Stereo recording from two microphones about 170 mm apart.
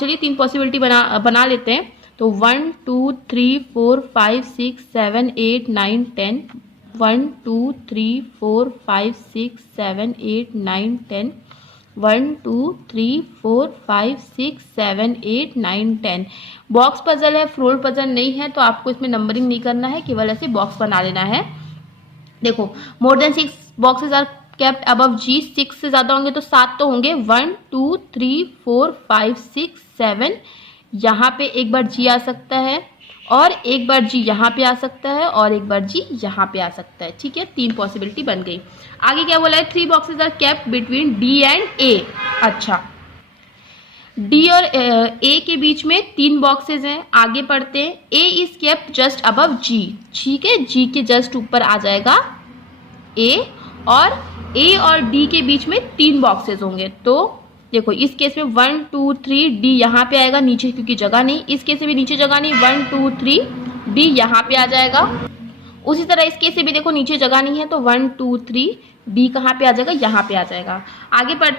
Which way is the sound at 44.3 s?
30° left (ahead or behind).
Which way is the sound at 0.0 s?
30° left (ahead or behind).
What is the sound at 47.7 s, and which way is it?
A woman's voice, 35° left (ahead or behind).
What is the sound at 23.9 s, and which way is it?
A woman's voice, 30° left (ahead or behind).